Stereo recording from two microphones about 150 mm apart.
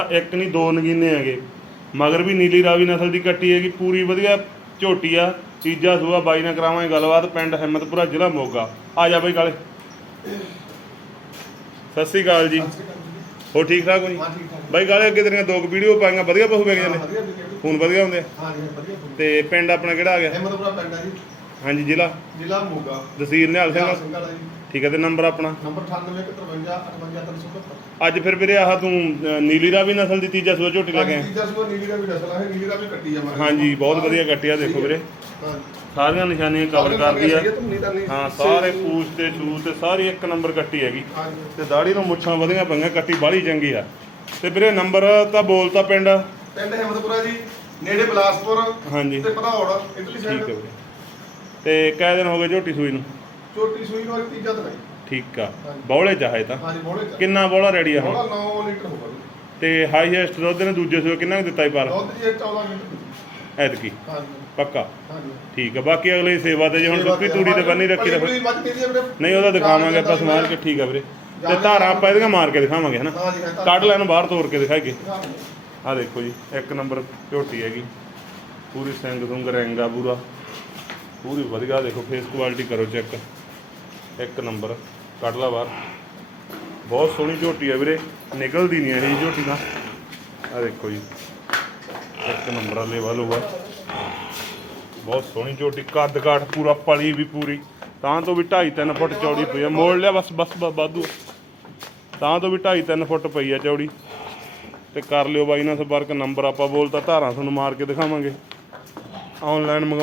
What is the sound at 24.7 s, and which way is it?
A man's voice, 10° right (ahead or behind).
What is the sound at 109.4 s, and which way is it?
Speech, 20° right (ahead or behind).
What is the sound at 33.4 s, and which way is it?
A man's voice, 10° right (ahead or behind).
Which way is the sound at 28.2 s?
5° right (ahead or behind).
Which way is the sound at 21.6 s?
5° right (ahead or behind).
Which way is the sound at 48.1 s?
5° right (ahead or behind).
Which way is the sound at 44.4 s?
15° right (ahead or behind).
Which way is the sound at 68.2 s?
25° right (ahead or behind).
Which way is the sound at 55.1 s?
10° right (ahead or behind).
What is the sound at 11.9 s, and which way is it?
A man's voice, 5° right (ahead or behind).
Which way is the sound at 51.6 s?
5° right (ahead or behind).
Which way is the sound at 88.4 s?
10° right (ahead or behind).